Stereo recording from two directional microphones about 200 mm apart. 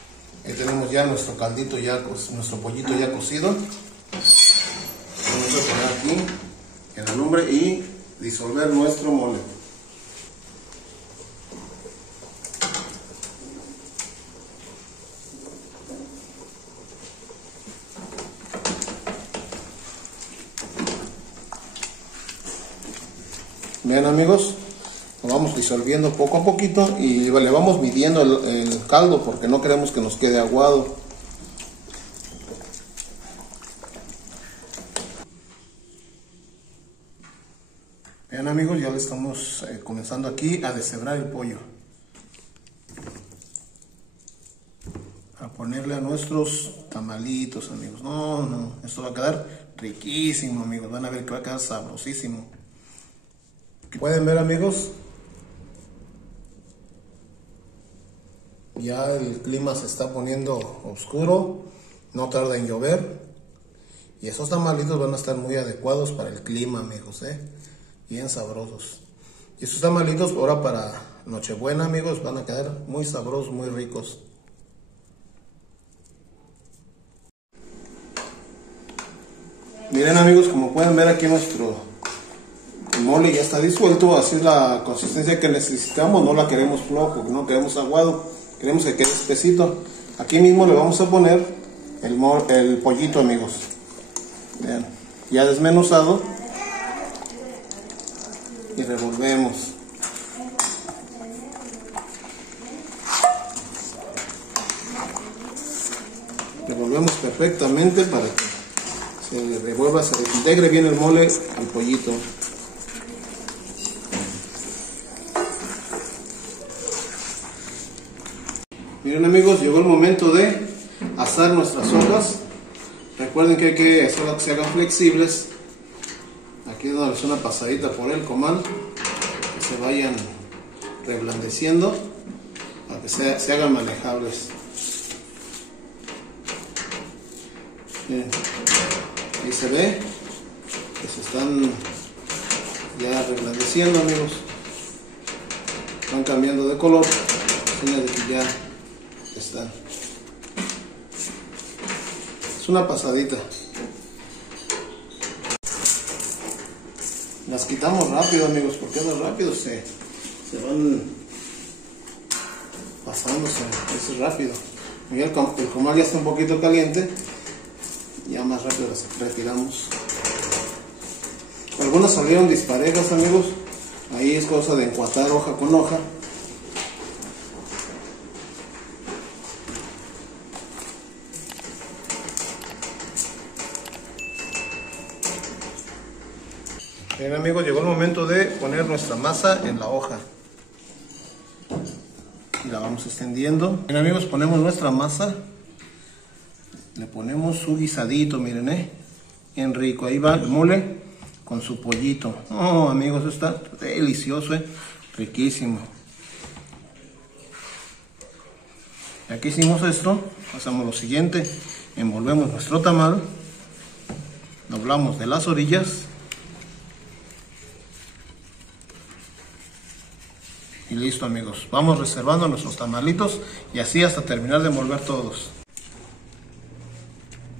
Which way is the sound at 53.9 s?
15° left (ahead or behind).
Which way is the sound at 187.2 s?
Centre (ahead or behind).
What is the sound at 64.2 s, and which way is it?
A man's voice, 15° left (ahead or behind).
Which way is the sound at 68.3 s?
15° left (ahead or behind).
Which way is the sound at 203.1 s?
10° left (ahead or behind).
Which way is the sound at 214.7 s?
5° left (ahead or behind).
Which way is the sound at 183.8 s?
Centre (ahead or behind).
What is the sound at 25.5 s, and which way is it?
A man's voice, 30° right (ahead or behind).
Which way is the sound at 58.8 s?
20° left (ahead or behind).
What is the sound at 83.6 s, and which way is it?
Speech, 30° right (ahead or behind).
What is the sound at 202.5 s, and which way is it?
Speech, 20° left (ahead or behind).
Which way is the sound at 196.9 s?
25° left (ahead or behind).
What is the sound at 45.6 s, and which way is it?
A man's voice, 5° left (ahead or behind).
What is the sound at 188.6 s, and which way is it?
Speech, 5° left (ahead or behind).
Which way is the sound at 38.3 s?
10° left (ahead or behind).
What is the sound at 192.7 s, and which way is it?
Speech, centre (ahead or behind).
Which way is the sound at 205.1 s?
Centre (ahead or behind).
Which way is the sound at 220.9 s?
5° left (ahead or behind).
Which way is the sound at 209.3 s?
Centre (ahead or behind).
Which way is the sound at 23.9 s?
30° right (ahead or behind).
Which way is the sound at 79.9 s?
20° right (ahead or behind).